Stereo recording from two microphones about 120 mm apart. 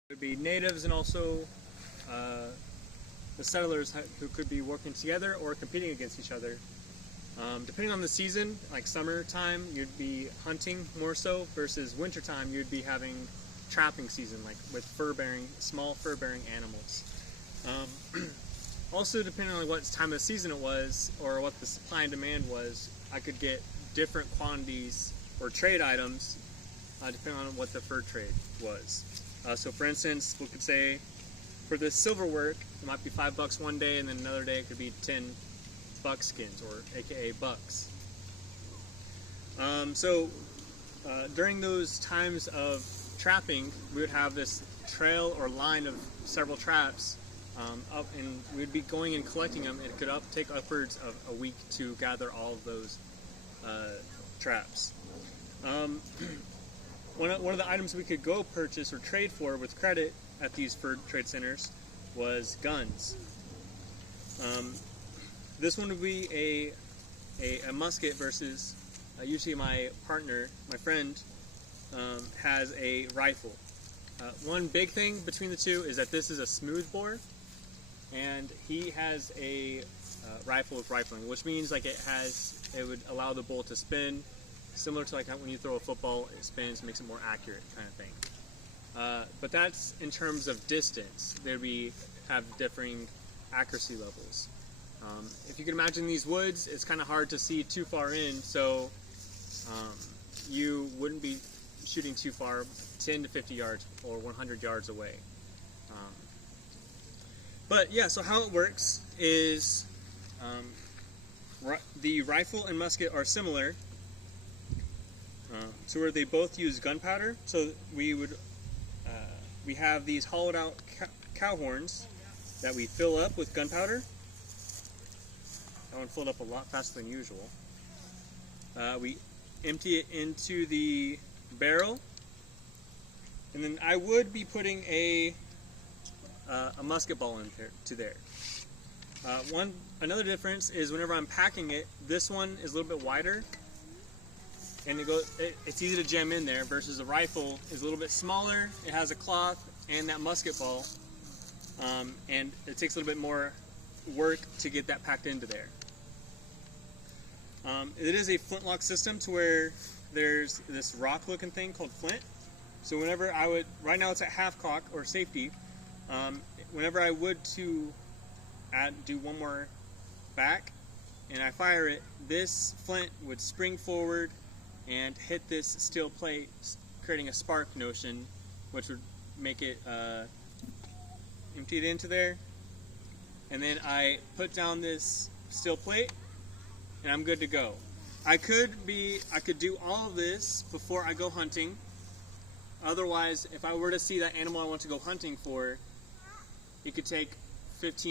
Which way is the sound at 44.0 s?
35° right (ahead or behind).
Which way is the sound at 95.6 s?
35° right (ahead or behind).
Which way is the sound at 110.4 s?
30° right (ahead or behind).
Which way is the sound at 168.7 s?
30° right (ahead or behind).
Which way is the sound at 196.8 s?
35° right (ahead or behind).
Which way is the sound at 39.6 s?
30° right (ahead or behind).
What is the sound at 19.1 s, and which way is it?
Speech, 25° right (ahead or behind).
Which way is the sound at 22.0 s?
25° right (ahead or behind).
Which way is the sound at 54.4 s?
30° right (ahead or behind).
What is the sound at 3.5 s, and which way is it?
Speech, 30° right (ahead or behind).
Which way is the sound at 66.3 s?
30° right (ahead or behind).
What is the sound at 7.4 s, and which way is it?
Speech, 30° right (ahead or behind).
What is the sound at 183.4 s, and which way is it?
Speech, 35° right (ahead or behind).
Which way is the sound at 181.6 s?
30° right (ahead or behind).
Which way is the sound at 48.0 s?
30° right (ahead or behind).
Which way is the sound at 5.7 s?
30° right (ahead or behind).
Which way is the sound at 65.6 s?
30° right (ahead or behind).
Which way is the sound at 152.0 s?
25° right (ahead or behind).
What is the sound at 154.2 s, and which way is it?
Speech, 25° right (ahead or behind).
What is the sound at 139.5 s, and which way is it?
Speech, 30° right (ahead or behind).